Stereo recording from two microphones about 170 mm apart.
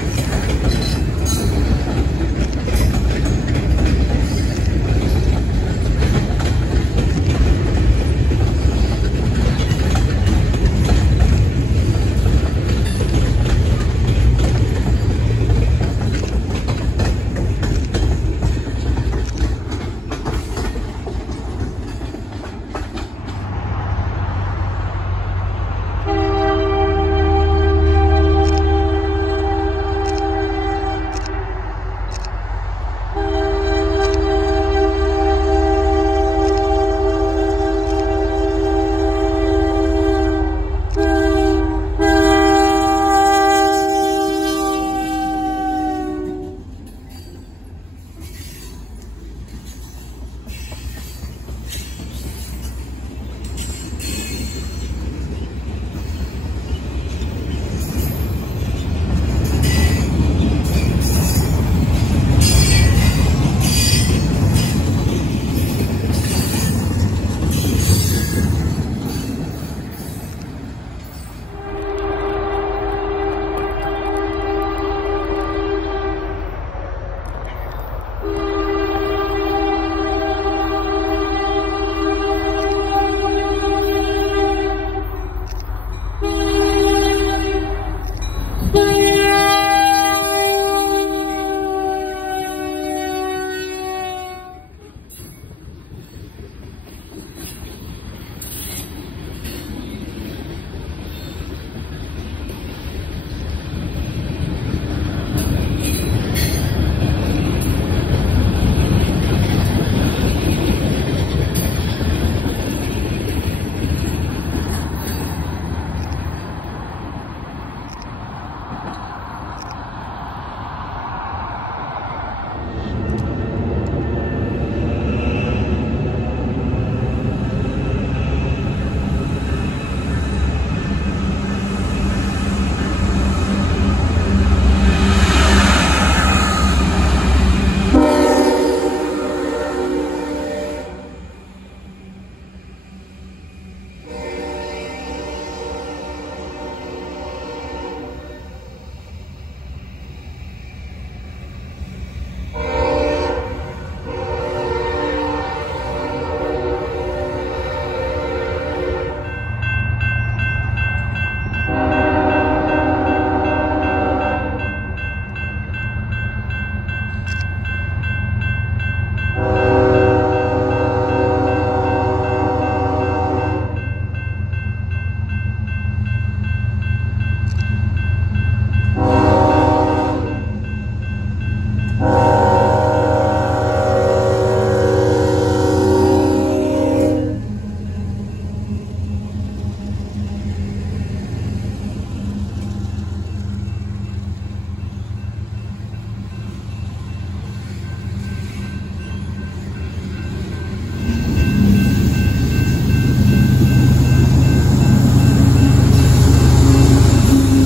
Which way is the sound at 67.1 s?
30° left (ahead or behind).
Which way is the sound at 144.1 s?
60° right (ahead or behind).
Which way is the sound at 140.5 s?
60° right (ahead or behind).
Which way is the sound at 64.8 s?
35° left (ahead or behind).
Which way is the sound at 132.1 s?
15° left (ahead or behind).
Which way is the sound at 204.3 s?
15° right (ahead or behind).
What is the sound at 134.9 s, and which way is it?
Vehicle, centre (ahead or behind).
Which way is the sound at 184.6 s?
20° right (ahead or behind).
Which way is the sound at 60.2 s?
40° left (ahead or behind).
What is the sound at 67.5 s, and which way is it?
Music, 40° left (ahead or behind).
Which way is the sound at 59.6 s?
50° left (ahead or behind).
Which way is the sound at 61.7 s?
35° left (ahead or behind).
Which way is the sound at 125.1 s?
40° left (ahead or behind).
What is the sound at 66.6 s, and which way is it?
Train, 15° left (ahead or behind).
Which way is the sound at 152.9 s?
20° right (ahead or behind).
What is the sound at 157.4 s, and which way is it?
Train, 65° right (ahead or behind).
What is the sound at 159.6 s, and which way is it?
Train, centre (ahead or behind).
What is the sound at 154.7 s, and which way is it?
Train, 60° right (ahead or behind).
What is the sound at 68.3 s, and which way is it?
Train, 20° left (ahead or behind).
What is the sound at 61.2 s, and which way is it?
Train, 20° left (ahead or behind).